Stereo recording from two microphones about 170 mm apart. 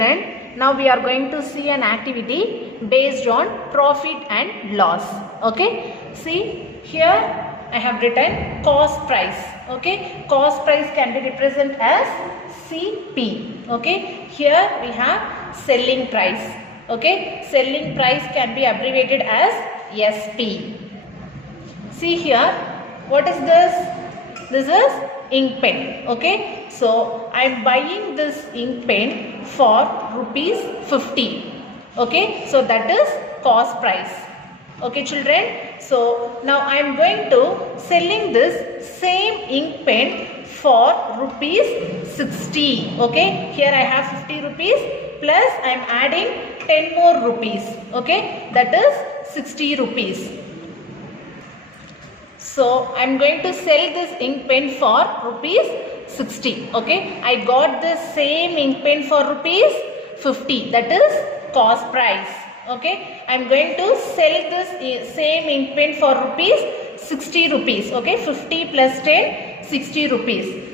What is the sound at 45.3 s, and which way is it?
A woman's voice, 40° left (ahead or behind).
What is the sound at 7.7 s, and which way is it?
A woman's voice, 40° left (ahead or behind).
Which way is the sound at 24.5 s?
35° left (ahead or behind).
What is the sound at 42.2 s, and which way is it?
A woman's voice, 45° left (ahead or behind).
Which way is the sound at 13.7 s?
40° left (ahead or behind).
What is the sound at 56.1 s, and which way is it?
A woman's voice, 30° left (ahead or behind).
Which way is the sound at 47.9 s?
40° left (ahead or behind).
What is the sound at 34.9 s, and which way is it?
A woman's voice, 35° left (ahead or behind).